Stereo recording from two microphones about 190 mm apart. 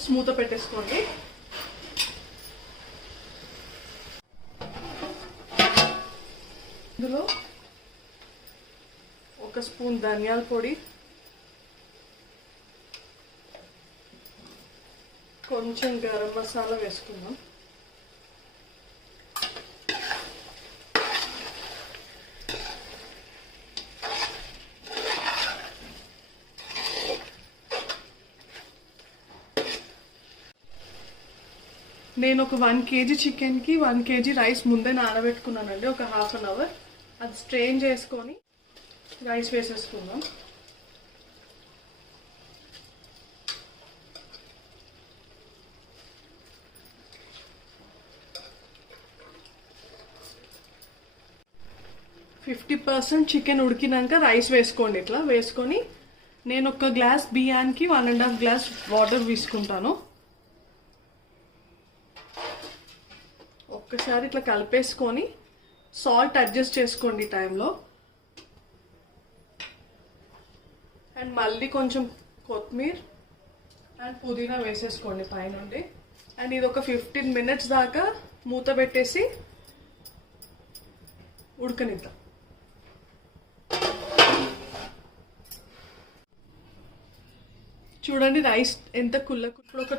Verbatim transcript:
మూత పెట్టేసుకోండి. ఇందులో ఒక స్పూన్ ధనియాల పొడి, కొంచెం గరం మసాలా వేసుకుందాం. నేను ఒక వన్ కేజీ చికెన్కి వన్ కేజీ రైస్ ముందే నానబెట్టుకున్నానండి, ఒక హాఫ్ అన్ అవర్. అది స్ట్రెయిన్ చేసుకొని రైస్ వేసేసుకుందాం. ఫిఫ్టీ పర్సెంట్ చికెన్ ఉడికినాక రైస్ వేసుకోండి. ఇట్లా వేసుకొని నేను ఒక గ్లాస్ బియ్యానికి one and half glass water తీసుకుంటాను. ఒక్కసారి ఇట్లా కలిపేసుకొని సాల్ట్ అడ్జస్ట్ చేసుకోండి ఈ టైంలో. అండ్ మళ్ళీ కొంచెం కొత్తిమీర అండ్ పుదీనా వేసేసుకోండి పైనుండి. అండ్ ఇది ఒక ఫిఫ్టీన్ మినిట్స్ దాకా మూత పెట్టేసి ఉడకనిద్దాం. చూడండి రైస్ ఎంత కుళ్ళ. ఇప్పుడు ఒక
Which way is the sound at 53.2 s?
40° left (ahead or behind).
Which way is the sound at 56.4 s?
40° left (ahead or behind).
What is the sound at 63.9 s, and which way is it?
Speech, 50° left (ahead or behind).